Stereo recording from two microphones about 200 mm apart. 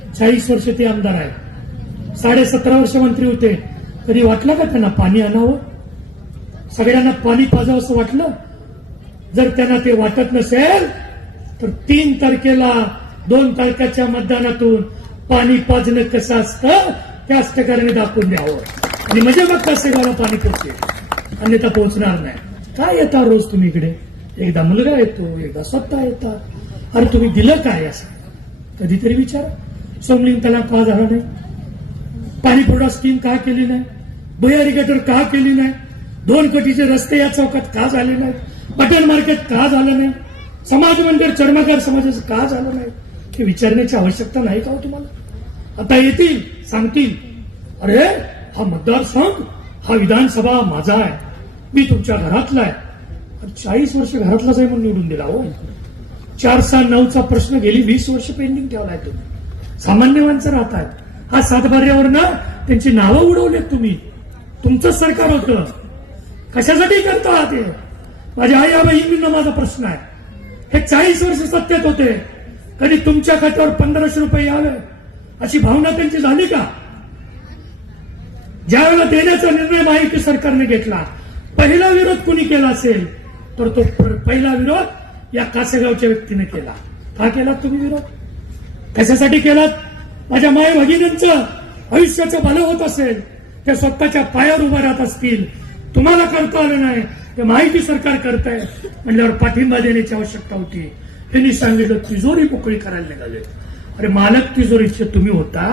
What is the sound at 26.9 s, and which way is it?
A man's voice, 45° right (ahead or behind).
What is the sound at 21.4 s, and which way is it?
A man's voice, 50° right (ahead or behind).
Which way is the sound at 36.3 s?
45° right (ahead or behind).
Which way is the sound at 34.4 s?
45° right (ahead or behind).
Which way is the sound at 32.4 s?
45° right (ahead or behind).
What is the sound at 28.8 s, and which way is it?
A man's voice, 45° right (ahead or behind).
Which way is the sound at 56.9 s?
45° right (ahead or behind).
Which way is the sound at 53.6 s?
50° right (ahead or behind).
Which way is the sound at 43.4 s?
50° right (ahead or behind).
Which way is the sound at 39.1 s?
45° right (ahead or behind).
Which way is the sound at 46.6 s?
45° right (ahead or behind).